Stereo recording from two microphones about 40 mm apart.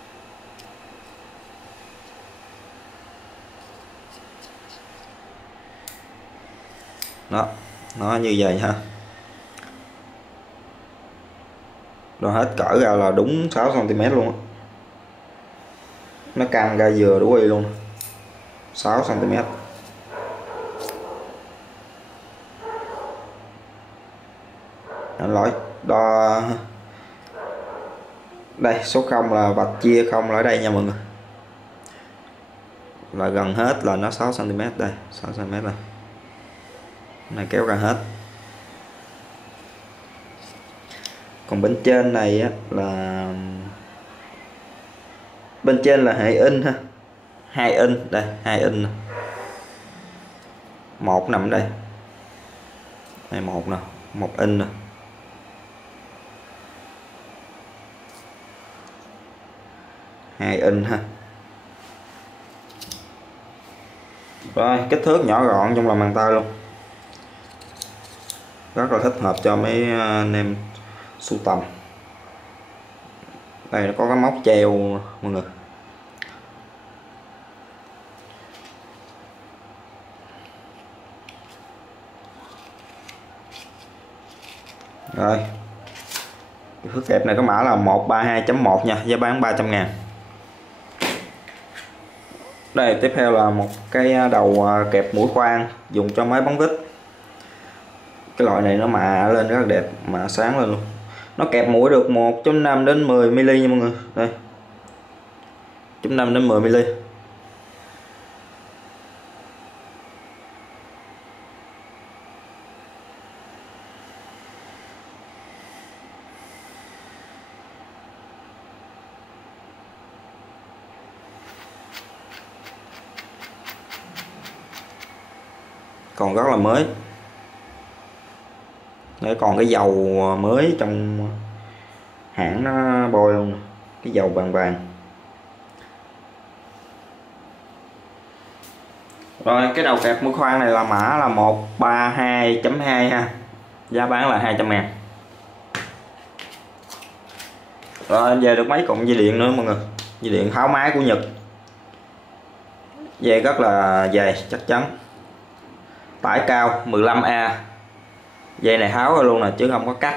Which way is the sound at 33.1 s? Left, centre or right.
Centre.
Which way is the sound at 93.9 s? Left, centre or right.
Centre.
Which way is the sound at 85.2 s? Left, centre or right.
Right.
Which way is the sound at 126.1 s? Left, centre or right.
Centre.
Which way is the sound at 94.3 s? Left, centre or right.
Centre.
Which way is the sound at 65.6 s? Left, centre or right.
Centre.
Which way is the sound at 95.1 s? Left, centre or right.
Centre.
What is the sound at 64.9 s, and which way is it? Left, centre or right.
Speech, centre.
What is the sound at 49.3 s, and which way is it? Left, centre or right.
Music, centre.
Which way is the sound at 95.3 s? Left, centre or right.
Right.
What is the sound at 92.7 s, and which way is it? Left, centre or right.
Speech, right.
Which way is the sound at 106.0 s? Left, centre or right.
Centre.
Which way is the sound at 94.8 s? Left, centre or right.
Right.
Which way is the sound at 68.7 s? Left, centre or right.
Centre.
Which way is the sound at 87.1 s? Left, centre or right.
Right.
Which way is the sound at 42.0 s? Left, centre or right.
Centre.